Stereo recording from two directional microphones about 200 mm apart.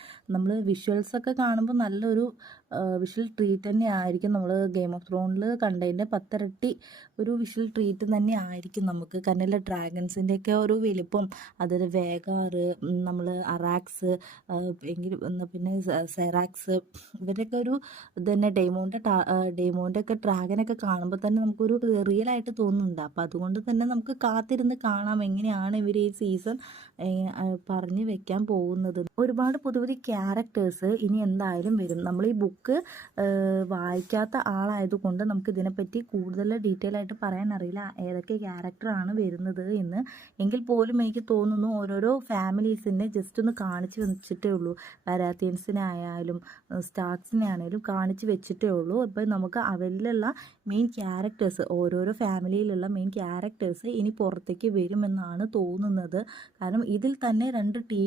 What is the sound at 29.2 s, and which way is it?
A woman's voice, 15° right (ahead or behind).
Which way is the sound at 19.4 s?
40° right (ahead or behind).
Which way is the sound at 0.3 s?
25° right (ahead or behind).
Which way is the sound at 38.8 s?
15° right (ahead or behind).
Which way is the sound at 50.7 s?
30° right (ahead or behind).